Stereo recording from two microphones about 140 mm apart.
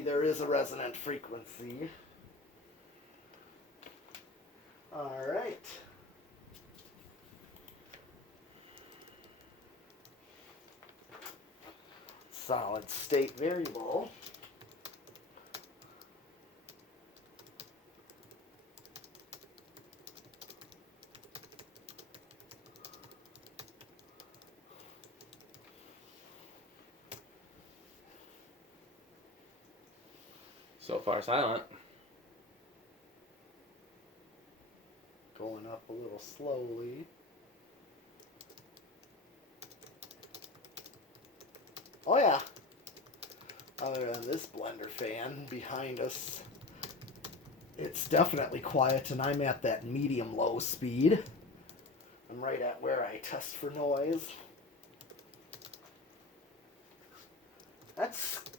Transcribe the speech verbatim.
There is a resonant frequency. All right. Solid state variable. So far silent. Going up a little slowly. Oh yeah. Other than this blender fan behind us, it's definitely quiet, and I'm at that medium low speed. I'm right at where I test for noise. That's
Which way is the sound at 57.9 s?
15° left (ahead or behind).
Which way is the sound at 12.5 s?
45° left (ahead or behind).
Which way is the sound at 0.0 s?
55° left (ahead or behind).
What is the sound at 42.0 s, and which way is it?
Speech, 55° left (ahead or behind).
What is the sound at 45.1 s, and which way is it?
Speech, 60° left (ahead or behind).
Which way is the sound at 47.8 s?
60° left (ahead or behind).